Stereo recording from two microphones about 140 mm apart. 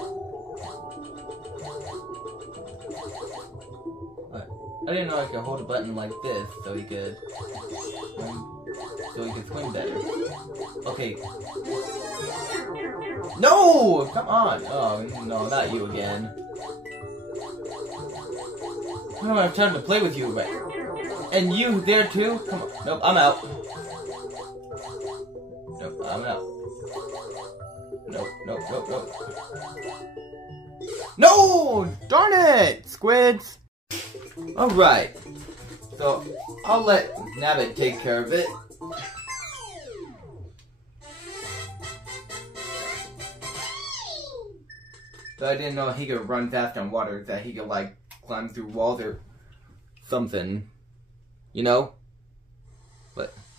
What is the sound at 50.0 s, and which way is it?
Speech, 30° right (ahead or behind).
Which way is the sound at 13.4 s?
40° right (ahead or behind).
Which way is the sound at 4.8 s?
40° right (ahead or behind).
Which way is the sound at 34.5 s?
35° right (ahead or behind).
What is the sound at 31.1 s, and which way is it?
Speech, 35° right (ahead or behind).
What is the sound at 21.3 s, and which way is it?
Speech, 45° right (ahead or behind).